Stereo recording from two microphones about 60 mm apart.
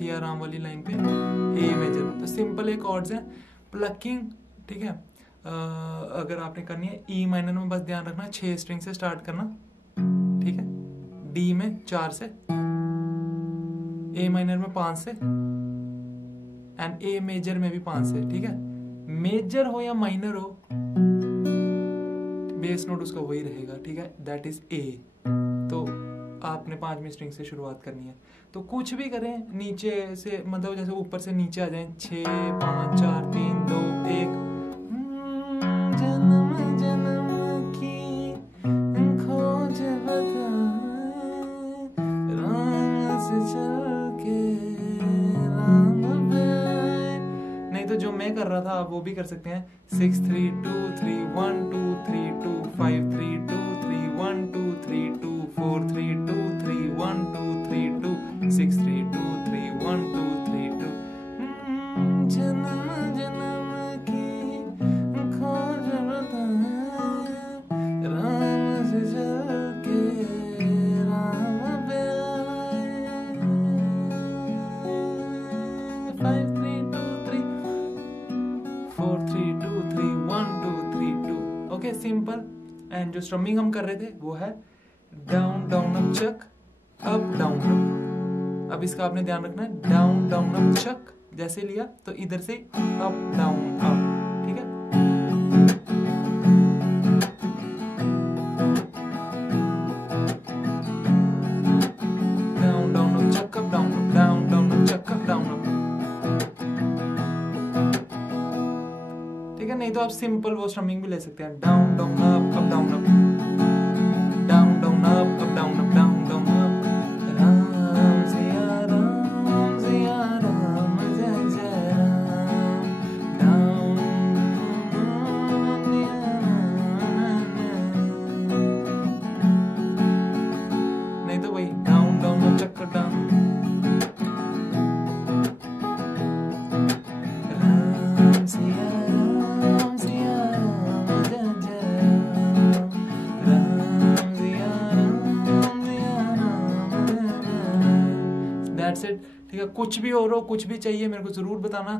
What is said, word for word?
ए आराम वाली लाइन पे ए मेजर में। तो सिंपल एक कॉर्ड्स है, प्लकिंग, ठीक है। Uh, अगर आपने करनी है ई माइनर में, बस ध्यान रखना छह स्ट्रिंग से स्टार्ट करना, ठीक है। डी में चार से, ए माइनर में पांच से, एंड ए मेजर में भी पांच से, ठीक है। मेजर हो या माइनर हो, बेस नोट उसका वही रहेगा, ठीक है, दैट इज ए। तो आपने पांचवी स्ट्रिंग से शुरुआत करनी है। तो कुछ भी करें, नीचे से मतलब जैसे ऊपर से नीचे आ जाए, छः पाँच चार तीन दो एक, जन्म जन्म की खोज बता राम से चल के राम पे। नहीं तो जो मैं कर रहा था आप वो भी कर सकते हैं, six three to three one two three to five three to three one two three to four three to three one two three to six three to three one two three to. जन्म जन्म की खोज बता राम से चल के राम पे। Five three to three four three to three one two three to. Okay, simple. And जो स्ट्रमिंग हम कर रहे थे वो है डाउन डाउन अप चक, अप डाउन अप। अब इसका आपने ध्यान रखना है, डाउन डाउन अप चक जैसे लिया तो इधर से अप डाउन अप, ठीक है। डाउन डाउन अप चक, up down up, down down up चक, अप डाउन अप, ठीक है। नहीं तो आप सिंपल वो स्ट्रमिंग भी ले सकते हैं, down down up, up down up, down down up, up down up, down down up. Ram Siya Ram Siya Ram जय जय राम, डाउन नहीं तो वही डाउन डाउन अप चक्कर डाउन। राम सिया राम सिया राम जय जय राम, दैट्स इट, ठीक है। कुछ भी और हो, कुछ भी चाहिए मेरे को जरूर बताना।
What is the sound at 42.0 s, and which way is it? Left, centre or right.
Music, left.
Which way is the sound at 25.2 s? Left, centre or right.
Left.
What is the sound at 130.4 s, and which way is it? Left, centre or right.
Music, left.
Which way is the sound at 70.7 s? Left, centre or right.
Centre.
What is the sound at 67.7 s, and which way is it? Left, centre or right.
Music, centre.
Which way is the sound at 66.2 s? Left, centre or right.
Left.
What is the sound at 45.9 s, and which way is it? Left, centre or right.
Music, left.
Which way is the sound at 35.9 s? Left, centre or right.
Centre.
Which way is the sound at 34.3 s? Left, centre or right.
Left.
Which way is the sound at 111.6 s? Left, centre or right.
Left.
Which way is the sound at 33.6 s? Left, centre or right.
Left.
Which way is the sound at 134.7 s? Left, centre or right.
Left.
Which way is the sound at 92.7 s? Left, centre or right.
Left.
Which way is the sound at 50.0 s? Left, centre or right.
Centre.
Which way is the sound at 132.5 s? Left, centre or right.
Left.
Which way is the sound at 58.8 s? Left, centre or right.
Left.